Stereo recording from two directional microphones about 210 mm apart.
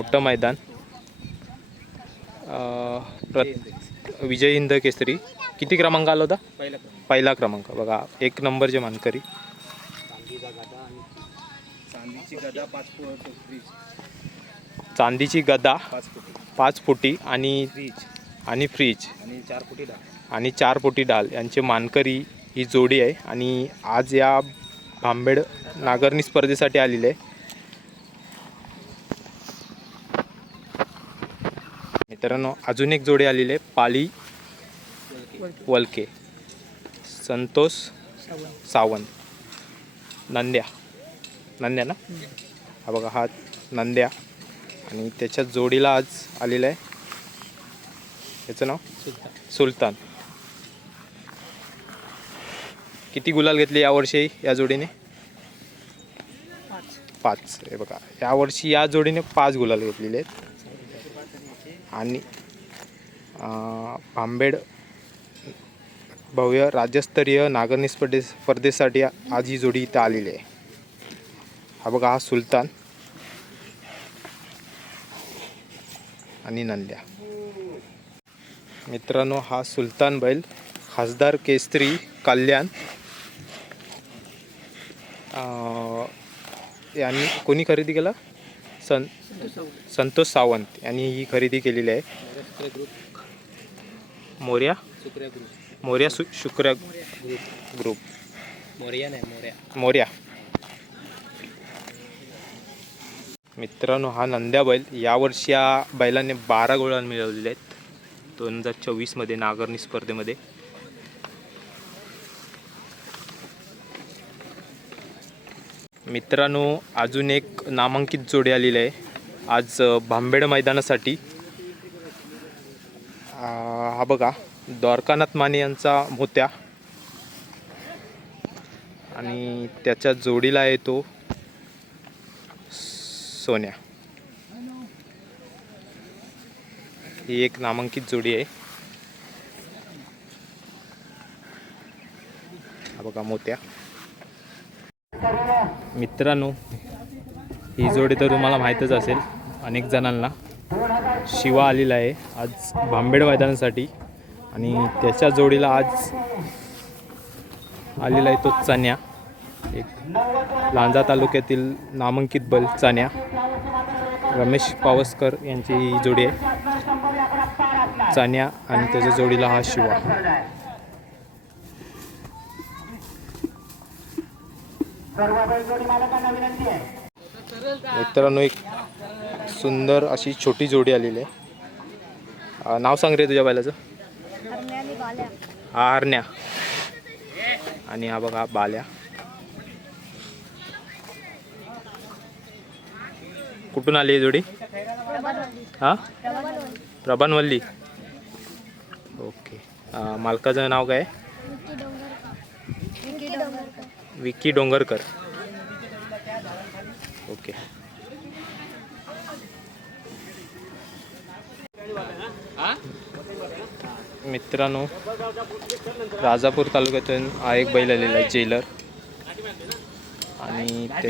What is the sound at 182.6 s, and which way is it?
Speech, centre (ahead or behind).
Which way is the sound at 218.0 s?
20° right (ahead or behind).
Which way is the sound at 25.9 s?
Centre (ahead or behind).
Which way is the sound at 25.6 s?
15° left (ahead or behind).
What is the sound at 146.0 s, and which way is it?
Speech, 5° left (ahead or behind).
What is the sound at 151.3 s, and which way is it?
Speech, centre (ahead or behind).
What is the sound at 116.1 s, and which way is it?
Speech, centre (ahead or behind).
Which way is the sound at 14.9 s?
Centre (ahead or behind).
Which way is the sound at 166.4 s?
30° right (ahead or behind).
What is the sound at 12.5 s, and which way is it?
Speech, 45° right (ahead or behind).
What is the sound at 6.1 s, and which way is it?
A man's voice, 20° right (ahead or behind).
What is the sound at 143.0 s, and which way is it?
Speech, centre (ahead or behind).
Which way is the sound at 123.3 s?
Centre (ahead or behind).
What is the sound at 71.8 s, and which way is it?
Speech, centre (ahead or behind).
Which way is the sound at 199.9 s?
Centre (ahead or behind).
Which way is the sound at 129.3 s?
5° left (ahead or behind).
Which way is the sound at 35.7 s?
5° right (ahead or behind).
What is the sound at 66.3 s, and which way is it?
Speech, centre (ahead or behind).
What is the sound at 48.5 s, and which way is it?
Speech, 5° left (ahead or behind).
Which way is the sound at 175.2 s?
45° right (ahead or behind).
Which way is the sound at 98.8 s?
50° left (ahead or behind).